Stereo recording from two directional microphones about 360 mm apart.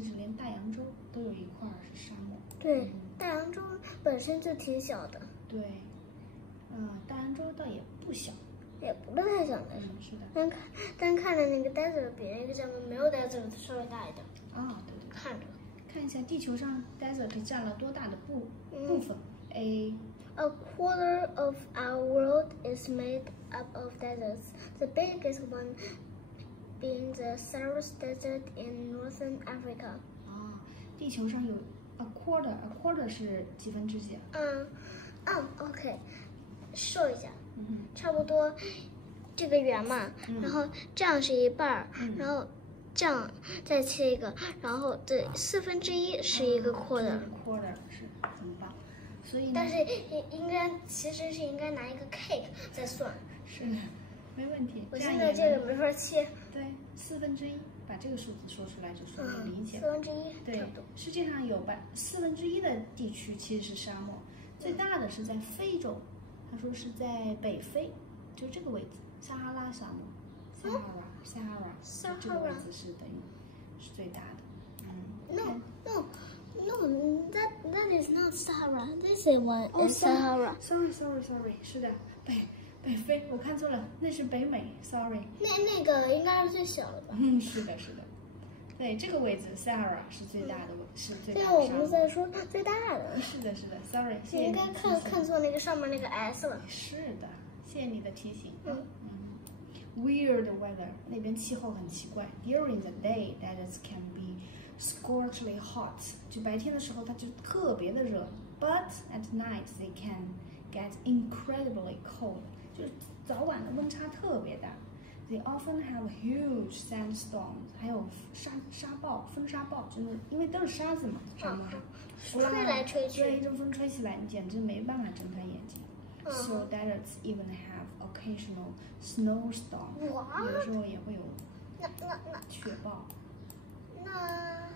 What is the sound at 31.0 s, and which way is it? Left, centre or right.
A woman's voice, right.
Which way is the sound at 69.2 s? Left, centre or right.
Right.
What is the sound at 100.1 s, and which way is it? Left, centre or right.
A woman's voice, right.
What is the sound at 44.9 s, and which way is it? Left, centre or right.
Child singing, centre.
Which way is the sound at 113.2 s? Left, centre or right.
Right.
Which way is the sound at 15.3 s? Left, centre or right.
Centre.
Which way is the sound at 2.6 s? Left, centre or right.
Centre.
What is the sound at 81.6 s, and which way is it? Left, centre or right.
A woman's voice, right.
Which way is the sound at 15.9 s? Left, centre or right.
Right.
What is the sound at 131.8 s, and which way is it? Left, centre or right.
A child's voice, centre.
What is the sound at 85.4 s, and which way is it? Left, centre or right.
A child's voice, centre.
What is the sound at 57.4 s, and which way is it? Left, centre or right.
A woman's voice, right.